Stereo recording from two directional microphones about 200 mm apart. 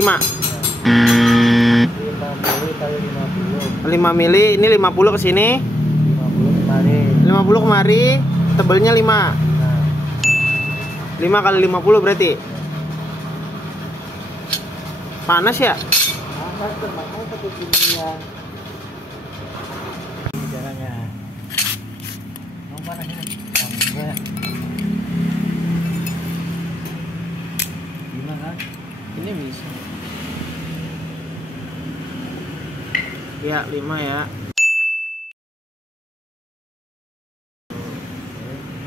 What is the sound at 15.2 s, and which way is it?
Speech, 10° left (ahead or behind).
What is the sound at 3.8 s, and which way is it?
Speech, 15° left (ahead or behind).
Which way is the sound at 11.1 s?
10° left (ahead or behind).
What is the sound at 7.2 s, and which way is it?
Speech, 15° left (ahead or behind).